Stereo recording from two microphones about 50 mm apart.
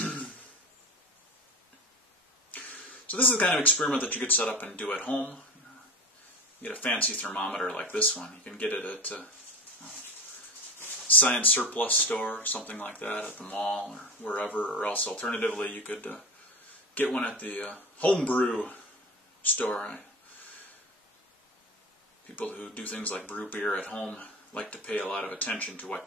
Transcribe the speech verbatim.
So this is the kind of experiment that you could set up and do at home. You get a fancy thermometer like this one. You can get it at a Science Surplus store, something like that, at the mall or wherever. Or else, alternatively, you could uh, get one at the uh, homebrew store. Right? People who do things like brew beer at home like to pay a lot of attention to what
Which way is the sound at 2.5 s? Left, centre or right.
Left.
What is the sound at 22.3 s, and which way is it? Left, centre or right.
Speech, left.